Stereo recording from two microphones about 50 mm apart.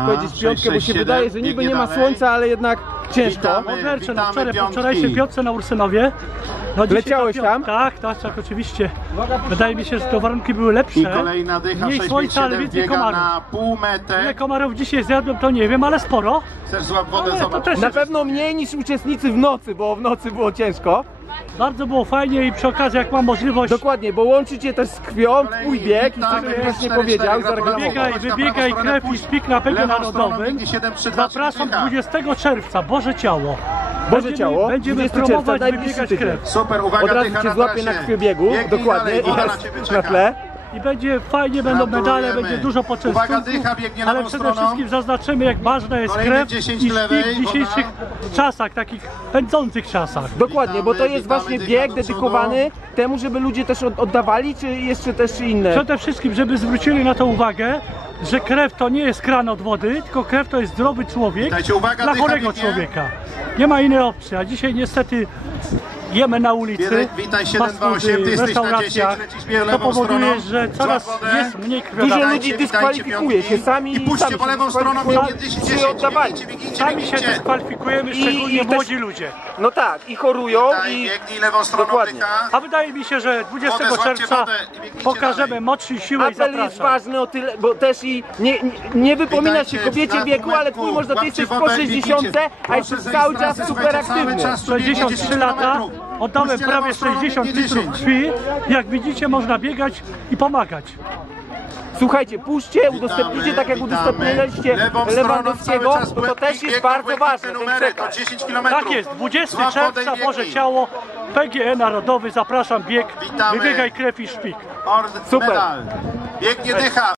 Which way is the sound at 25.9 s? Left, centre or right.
Right.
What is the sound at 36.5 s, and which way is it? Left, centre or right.
Speech, right.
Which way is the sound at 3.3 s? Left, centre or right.
Right.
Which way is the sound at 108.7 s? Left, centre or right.
Centre.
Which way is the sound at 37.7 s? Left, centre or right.
Centre.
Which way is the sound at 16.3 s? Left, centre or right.
Right.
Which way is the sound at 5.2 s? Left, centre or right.
Centre.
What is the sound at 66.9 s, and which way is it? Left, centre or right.
Speech, centre.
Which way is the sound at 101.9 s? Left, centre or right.
Centre.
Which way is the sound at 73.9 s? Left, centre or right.
Centre.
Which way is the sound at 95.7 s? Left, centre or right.
Centre.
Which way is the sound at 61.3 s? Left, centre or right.
Centre.